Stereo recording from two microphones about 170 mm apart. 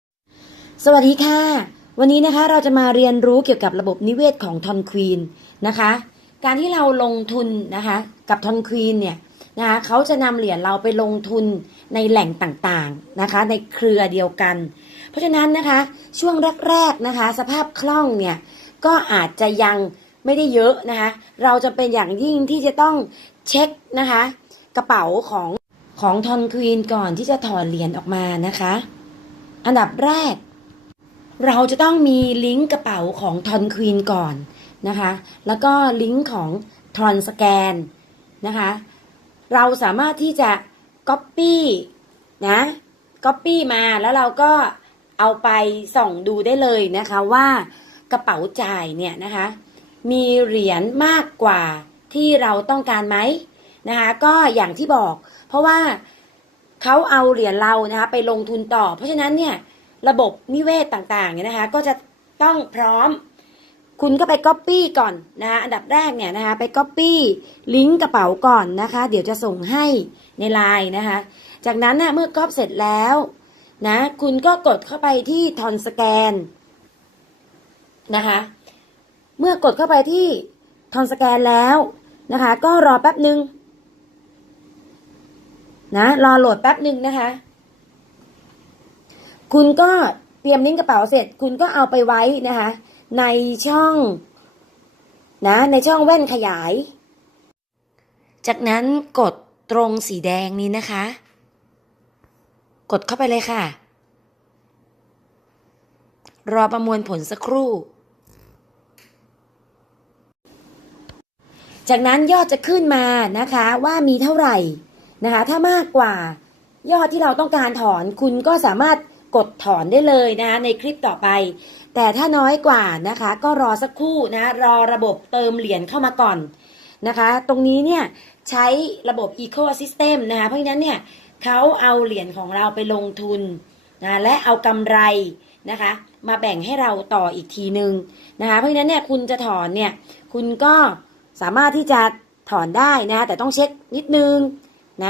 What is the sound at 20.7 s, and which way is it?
A woman's voice, 30° left (ahead or behind).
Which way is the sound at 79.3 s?
15° left (ahead or behind).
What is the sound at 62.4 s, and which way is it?
Speech, 40° left (ahead or behind).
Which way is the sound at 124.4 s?
40° left (ahead or behind).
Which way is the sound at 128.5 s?
25° left (ahead or behind).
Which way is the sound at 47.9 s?
25° left (ahead or behind).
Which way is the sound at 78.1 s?
30° left (ahead or behind).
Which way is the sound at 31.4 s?
30° left (ahead or behind).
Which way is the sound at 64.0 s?
15° left (ahead or behind).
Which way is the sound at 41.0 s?
30° left (ahead or behind).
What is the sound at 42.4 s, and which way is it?
A woman's voice, 20° left (ahead or behind).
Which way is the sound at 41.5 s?
30° left (ahead or behind).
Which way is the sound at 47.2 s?
10° left (ahead or behind).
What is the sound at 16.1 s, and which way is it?
A woman's voice, 15° left (ahead or behind).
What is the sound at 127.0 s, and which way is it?
A woman's voice, 20° left (ahead or behind).